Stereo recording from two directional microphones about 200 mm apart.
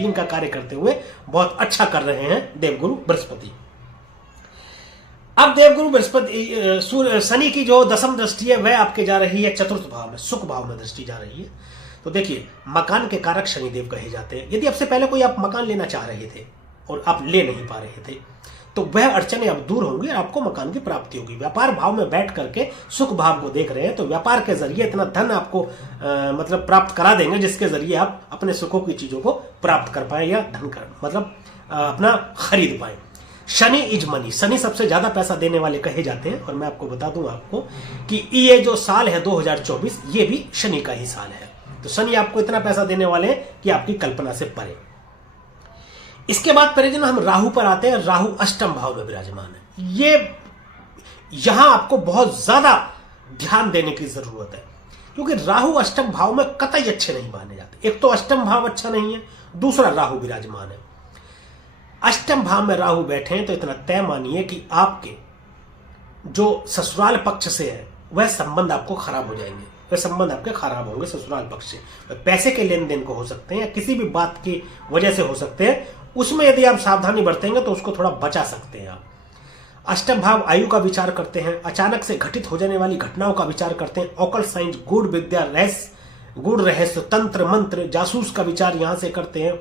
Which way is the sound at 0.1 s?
20° right (ahead or behind).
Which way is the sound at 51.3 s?
20° right (ahead or behind).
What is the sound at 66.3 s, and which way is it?
Speech, 20° right (ahead or behind).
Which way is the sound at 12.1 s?
20° right (ahead or behind).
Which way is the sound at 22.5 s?
25° right (ahead or behind).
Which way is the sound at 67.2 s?
25° right (ahead or behind).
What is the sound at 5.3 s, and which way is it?
Speech, 25° right (ahead or behind).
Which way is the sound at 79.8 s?
20° right (ahead or behind).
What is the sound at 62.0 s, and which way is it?
Speech, 20° right (ahead or behind).